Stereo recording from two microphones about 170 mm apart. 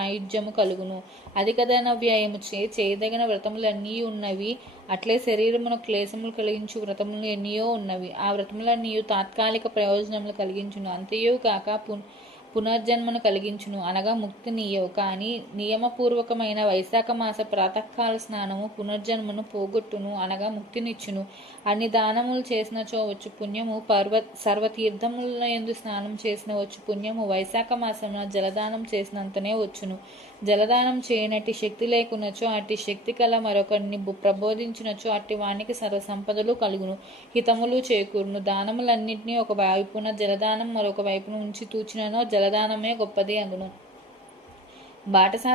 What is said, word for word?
సాయుధ్యము కలుగును. అధికధన వ్యయము చే చేయదగిన వ్రతములు అన్నీ ఉన్నవి. అట్లే శరీరమును క్లేశములు కలిగించు వ్రతములు ఎన్నో ఉన్నవి. ఆ వ్రతములన్నీ తాత్కాలిక ప్రయోజనములు కలిగించును, అంతయు కాక పు పునర్జన్మను కలిగించును, అనగా ముక్తి నీయవు. కానీ నియమపూర్వకమైన వైశాఖ మాస ప్రాతకాల స్నానము పునర్జన్మను పోగొట్టును, అనగా ముక్తినిచ్చును. అన్ని దానములు చేసినచో వచ్చు పుణ్యము, పర్వ సర్వతీర్థముల యందు స్నానం చేసిన వచ్చు పుణ్యము వైశాఖ మాసమున జలదానం చేసినంతనే వచ్చును. జలదానం చేయనట్టి శక్తి లేకున్నచో అట్టి శక్తి కల మరొకరిని ప్రబోధించినచో అట్టి వానికి సర్వ సంపదలు కలుగును, హితములు చేకూరును. దానములన్నింటినీ ఒక వైపున జలదానం మరొక వైపున ఉంచి తూచిననో జలదానమే గొప్పది అగును. బాటసారి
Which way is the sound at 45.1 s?
40° right (ahead or behind).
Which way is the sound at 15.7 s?
35° right (ahead or behind).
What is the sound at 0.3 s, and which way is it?
A woman's voice, 30° right (ahead or behind).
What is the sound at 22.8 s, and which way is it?
A woman's voice, 35° right (ahead or behind).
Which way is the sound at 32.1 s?
30° right (ahead or behind).